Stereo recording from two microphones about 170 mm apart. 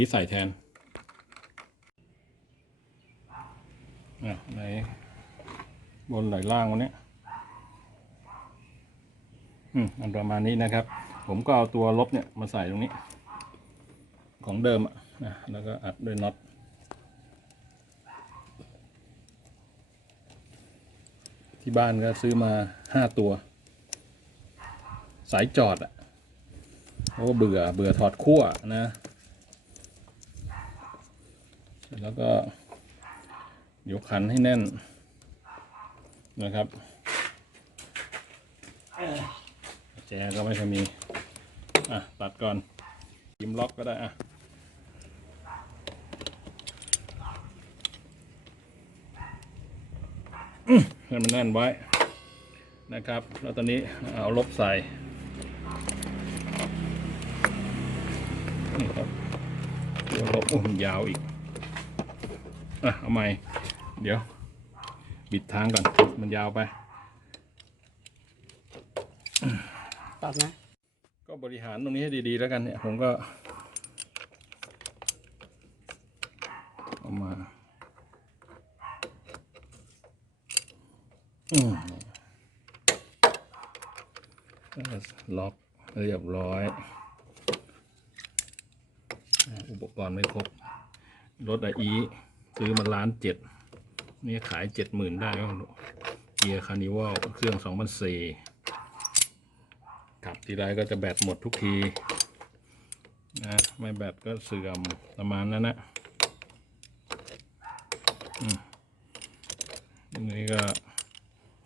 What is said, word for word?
ใส่แทนอ่ะไหนบนไหนล่างวันนี้อืมอันประมาณนี้นะครับผมก็เอาตัวลบเนี่ยมาใส่ตรงนี้ของเดิมอ่ะนะแล้วก็อัดด้วยน็อตที่บ้านก็ซื้อมาห้าตัวสายจอดอ่ะโอ้เบื่อเบื่อถอดขั้วนะแล้วก็ยกขันให้แน่นนะครับแจก็ไม่ค่อยมีอ่ะตัดก่อนจิ้มล็อกก็ได้อ่ะให้มันแน่นไว้นะครับแล้วตอนนี้เอาลบใส่นี่ครับตัวลบโอ้ยาวอีกอ่ะเอาใหม่เดี๋ยวบิดทางก่อนมันยาวไปตัดนะก็บริหารตรงนี้ให้ดีๆแล้วกันเนี่ยผมก็เอามาอืมล็อกเรียบร้อยอุปกรณ์ไม่ครบรถไออีซื้อมาล้านเจ็ดนี่ขายเจ็ดหมื่นได้ก็เกียร์คาร์นิวัลเครื่องสองพันสี่ขับทีไรก็จะแบตหมดทุกทีนะไม่แบตก็เสื่อมประมาณนั้นนะอืมนี่ก็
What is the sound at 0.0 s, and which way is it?
Speech, 30° left (ahead or behind).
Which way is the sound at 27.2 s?
30° right (ahead or behind).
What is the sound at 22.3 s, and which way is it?
Speech, 25° right (ahead or behind).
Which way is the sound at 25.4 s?
30° right (ahead or behind).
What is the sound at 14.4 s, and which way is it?
Speech, 25° right (ahead or behind).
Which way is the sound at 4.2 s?
5° right (ahead or behind).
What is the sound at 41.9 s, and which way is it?
Speech, 15° right (ahead or behind).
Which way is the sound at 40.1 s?
30° right (ahead or behind).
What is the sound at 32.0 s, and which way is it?
Speech, 30° right (ahead or behind).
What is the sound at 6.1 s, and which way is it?
Speech, 20° right (ahead or behind).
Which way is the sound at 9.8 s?
10° right (ahead or behind).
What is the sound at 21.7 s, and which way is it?
Speech, 25° right (ahead or behind).